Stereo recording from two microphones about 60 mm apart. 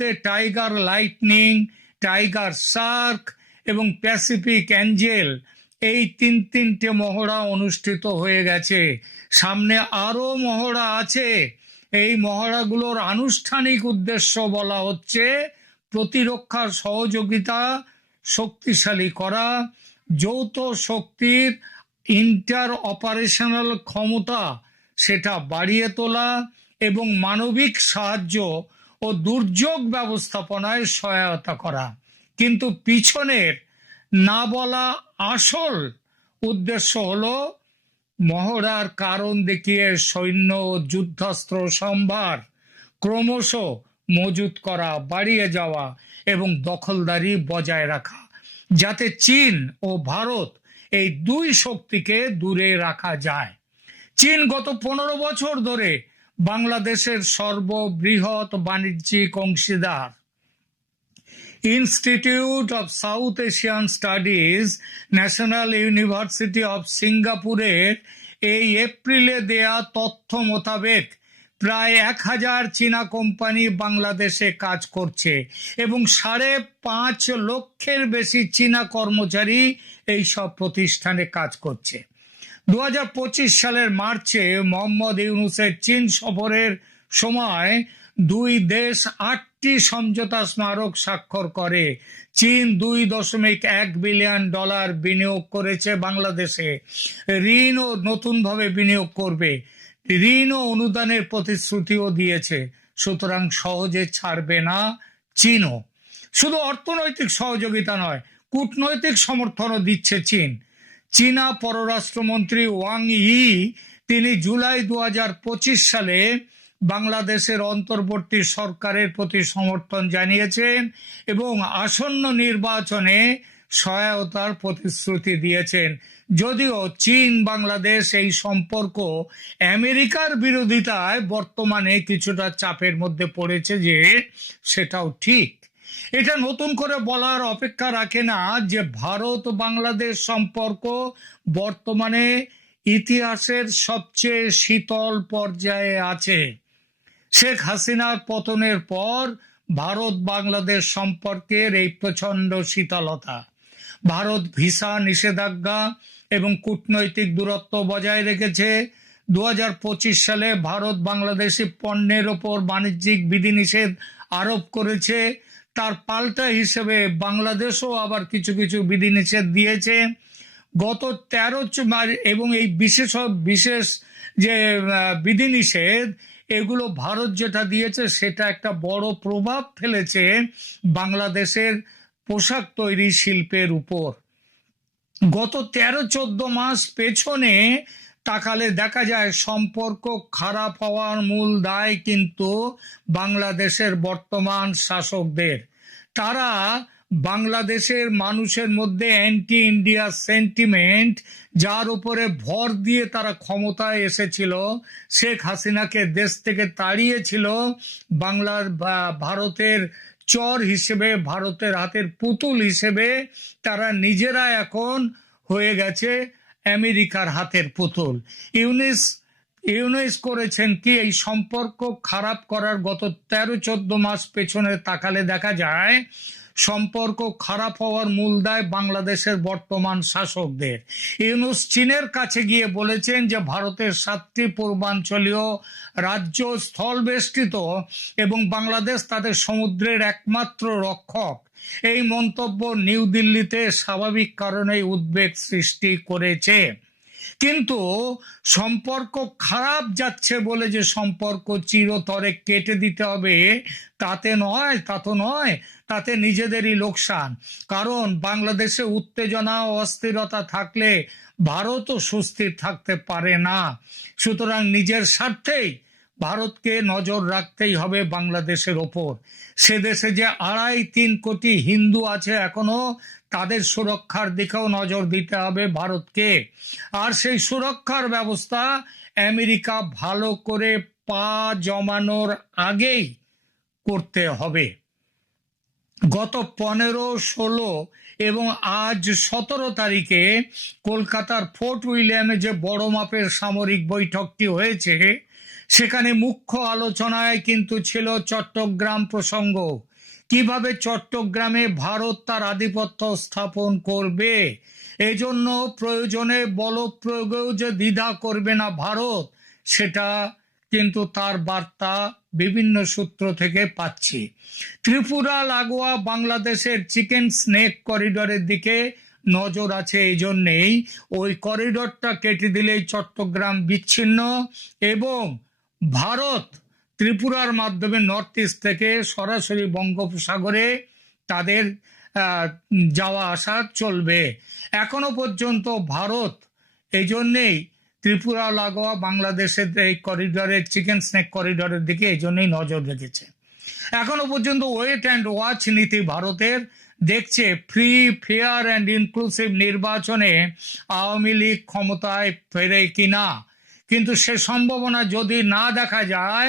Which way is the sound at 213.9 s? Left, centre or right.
Right.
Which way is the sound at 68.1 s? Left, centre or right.
Right.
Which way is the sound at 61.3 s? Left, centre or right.
Right.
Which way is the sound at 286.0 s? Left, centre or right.
Right.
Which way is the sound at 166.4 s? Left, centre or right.
Right.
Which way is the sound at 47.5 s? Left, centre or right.
Right.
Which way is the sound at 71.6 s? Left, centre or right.
Right.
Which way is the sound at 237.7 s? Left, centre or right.
Right.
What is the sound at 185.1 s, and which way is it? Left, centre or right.
Speech, right.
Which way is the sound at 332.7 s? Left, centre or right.
Right.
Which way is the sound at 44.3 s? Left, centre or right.
Right.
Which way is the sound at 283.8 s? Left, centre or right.
Right.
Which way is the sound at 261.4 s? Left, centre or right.
Right.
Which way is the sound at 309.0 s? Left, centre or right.
Right.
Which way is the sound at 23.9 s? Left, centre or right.
Right.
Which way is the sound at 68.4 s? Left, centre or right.
Right.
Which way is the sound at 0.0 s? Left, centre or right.
Right.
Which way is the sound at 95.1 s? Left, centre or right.
Right.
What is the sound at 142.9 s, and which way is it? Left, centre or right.
Speech, right.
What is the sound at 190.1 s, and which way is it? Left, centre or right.
A man's voice, right.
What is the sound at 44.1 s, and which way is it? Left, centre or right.
Speech, right.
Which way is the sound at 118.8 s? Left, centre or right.
Right.